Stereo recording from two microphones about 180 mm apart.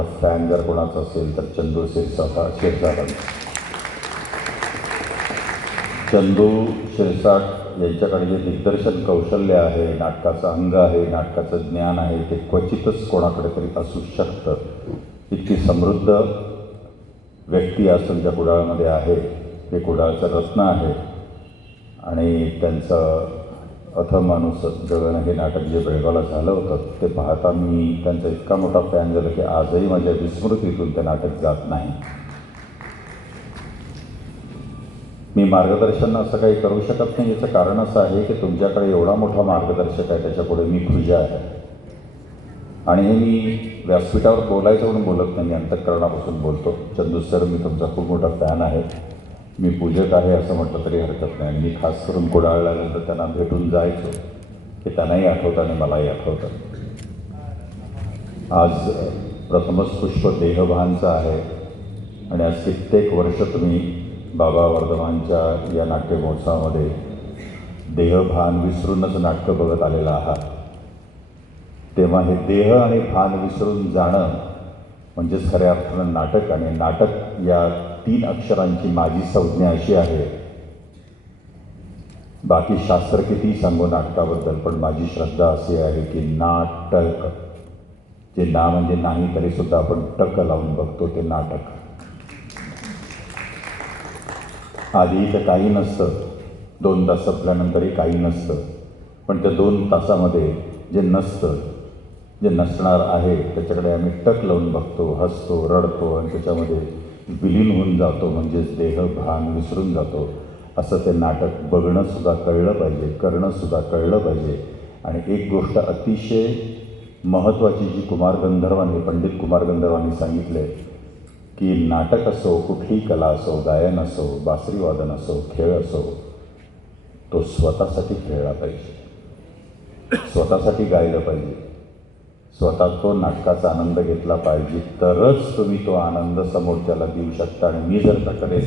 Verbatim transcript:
Fan जर कोणाचा असेल तर चंदू शिरसाट शिरसाट चंदू शिरसाट यांच्याकडे जे दिग्दर्शन कौशल्य आहे, नाटकाचं अंग आहे, नाटकाचं ज्ञान आहे, ते क्वचितच कोणाकडे तरी असू शकतं. इतकी समृद्ध व्यक्ती आज तुमच्या कुडाळमध्ये आहे. ते कुडाळचं रत्न आहे आणि त्यांचं अथम अनुसगगन हे नाटक जे बेळगावला झालं होतं ते पाहता मी त्यांचा इतका मोठा फॅन झालो की आजही माझ्या विस्मृतीतून ते नाटक जात नाही. मी मार्गदर्शन असं काही करू शकत नाही. याचं कारण असं आहे की तुमच्याकडे एवढा मोठा मार्गदर्शक आहे, त्याच्यापुढे मी खुजा आहे. आणि हे मी व्यासपीठावर बोलायचं म्हणून बोलत नाही, मी अंतःकरणापासून बोलतो. चंदू सर, मी तुमचा खूप मोठा फॅन आहे, मी पूजक आहे असं म्हटलं तरी हरकत नाही. आणि मी खास करून कुडाळला गेलं तर त्यांना भेटून जायचो, हे त्यांनाही आठवतं आणि मलाही आठवतं. आज प्रथमच पुष्प देहभानचं आहे आणि आज कित्येक वर्ष तुम्ही बाबा वर्धमानच्या या नाट्य महोत्सवामध्ये देहभान विसरूनच नाटकं बघत आलेला आहात. तेव्हा हे देह आणि भान विसरून जाणं म्हणजेच खऱ्या अर्थानं नाटक. आणि नाटक या तीन अक्षरांची माझी संज्ञा अशी आहे, बाकी शास्त्र किती सांगू नाटकाबद्दल, पण माझी श्रद्धा अशी आहे की नाटक, जे ना म्हणजे नाही तरीसुद्धा आपण टक लावून बघतो ते नाटक. आधी तर काही नसतं, दोन तास संपल्यानंतरही काही नसतं, पण त्या दोन तासामध्ये जे नसतं, जे नसणार आहे त्याच्याकडे आम्ही टक लावून बघतो, हसतो, रडतो आणि त्याच्यामध्ये विलीन होऊन जातो. म्हणजेच देह भान विसरून जातो. असं ते नाटक बघणंसुद्धा कळलं पाहिजे, करणंसुद्धा कळलं पाहिजे. आणि एक गोष्ट अतिशय महत्त्वाची जी कुमार गंधर्वांनी पंडित कुमार गंधर्वांनी सांगितले की नाटक असो, कुठलीही कला असो, गायन असो, बासरीवादन असो, खेळ असो, तो स्वतःसाठी खेळला पाहिजे, स्वतःसाठी गायलं पाहिजे, स्वतः तो नाटकाचा आनंद घेतला पाहिजे, तरच तुम्ही तो आनंद समोरच्याला देऊ शकता. आणि मी जर त्याकडे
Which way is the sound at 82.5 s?
25° left (ahead or behind).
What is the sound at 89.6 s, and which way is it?
A man's voice, 25° left (ahead or behind).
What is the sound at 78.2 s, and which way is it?
A man's voice, 35° left (ahead or behind).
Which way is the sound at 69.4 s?
30° left (ahead or behind).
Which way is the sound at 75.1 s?
30° left (ahead or behind).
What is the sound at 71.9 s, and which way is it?
A man's voice, 25° left (ahead or behind).